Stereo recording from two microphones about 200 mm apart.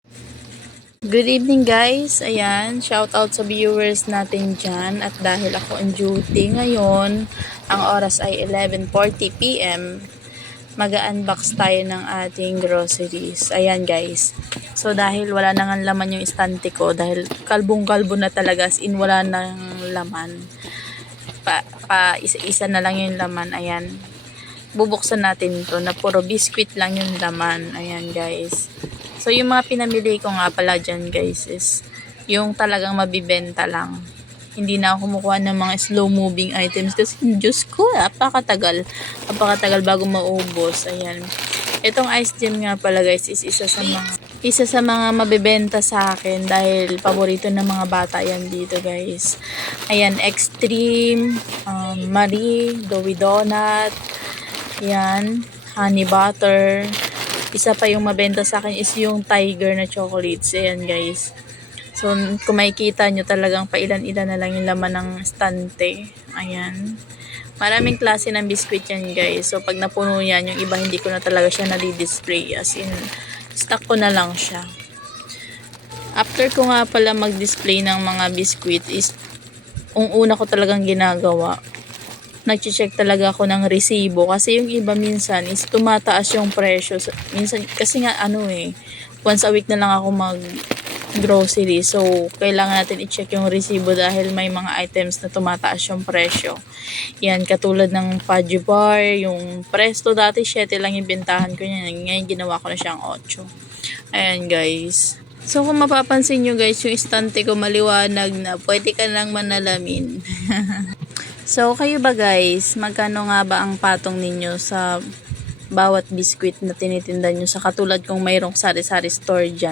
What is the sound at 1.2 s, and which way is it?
Speech, 45° right (ahead or behind).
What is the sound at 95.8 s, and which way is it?
A woman's voice, centre (ahead or behind).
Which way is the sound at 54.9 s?
Centre (ahead or behind).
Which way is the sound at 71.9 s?
Centre (ahead or behind).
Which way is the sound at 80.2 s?
Centre (ahead or behind).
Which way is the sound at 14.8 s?
10° left (ahead or behind).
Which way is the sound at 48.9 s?
Centre (ahead or behind).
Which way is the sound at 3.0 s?
15° right (ahead or behind).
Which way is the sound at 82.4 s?
5° right (ahead or behind).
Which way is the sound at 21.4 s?
5° left (ahead or behind).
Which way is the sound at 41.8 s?
Centre (ahead or behind).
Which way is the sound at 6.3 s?
45° right (ahead or behind).